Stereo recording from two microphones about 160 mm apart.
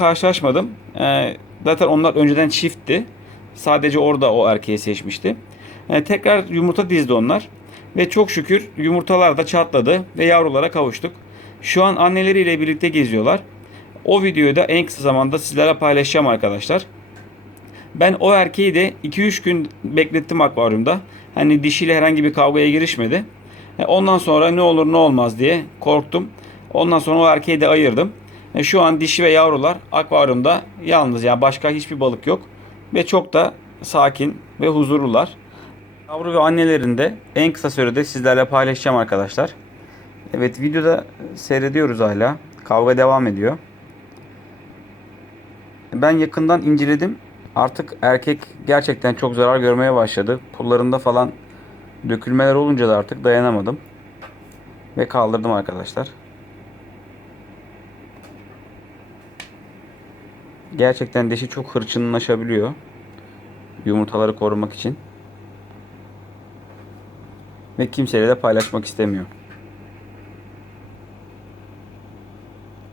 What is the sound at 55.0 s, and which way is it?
Speech, 15° left (ahead or behind).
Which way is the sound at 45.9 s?
20° left (ahead or behind).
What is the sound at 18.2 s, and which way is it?
A man's voice, 45° left (ahead or behind).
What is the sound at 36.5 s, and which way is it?
Speech, 10° left (ahead or behind).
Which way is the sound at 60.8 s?
15° left (ahead or behind).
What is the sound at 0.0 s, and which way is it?
Speech, 40° left (ahead or behind).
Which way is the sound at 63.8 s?
10° left (ahead or behind).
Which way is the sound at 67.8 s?
15° left (ahead or behind).